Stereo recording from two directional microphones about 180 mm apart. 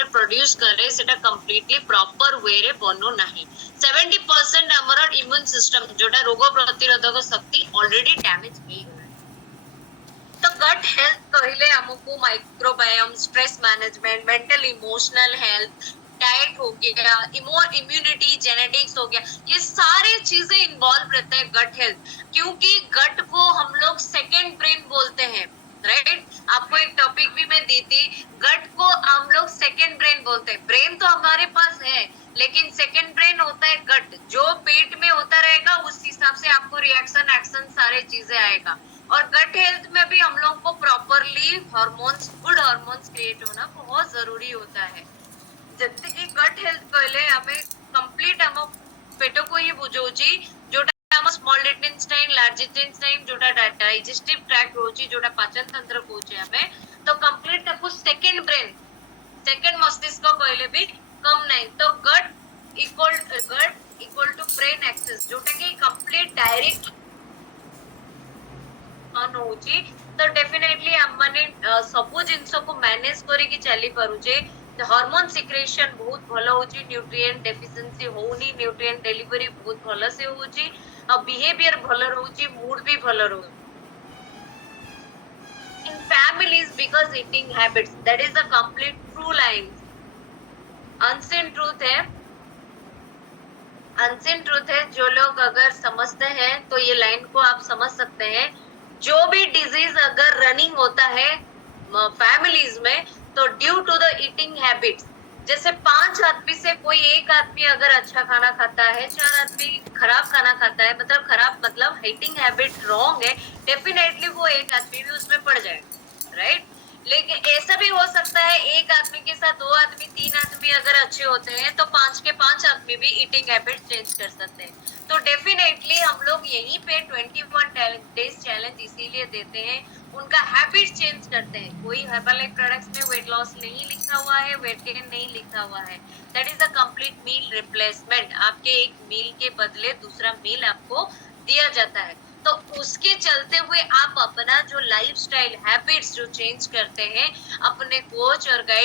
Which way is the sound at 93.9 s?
60° left (ahead or behind).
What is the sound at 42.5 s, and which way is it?
Speech, 55° left (ahead or behind).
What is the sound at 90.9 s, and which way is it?
A woman's voice, 60° left (ahead or behind).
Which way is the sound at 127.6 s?
60° left (ahead or behind).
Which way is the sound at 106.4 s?
60° left (ahead or behind).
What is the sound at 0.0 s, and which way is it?
A woman's voice, 55° left (ahead or behind).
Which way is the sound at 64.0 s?
50° left (ahead or behind).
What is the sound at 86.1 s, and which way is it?
A woman's voice, 55° left (ahead or behind).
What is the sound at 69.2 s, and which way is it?
A woman's voice, 60° left (ahead or behind).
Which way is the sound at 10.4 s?
55° left (ahead or behind).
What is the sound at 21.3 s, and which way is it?
A woman's voice, 55° left (ahead or behind).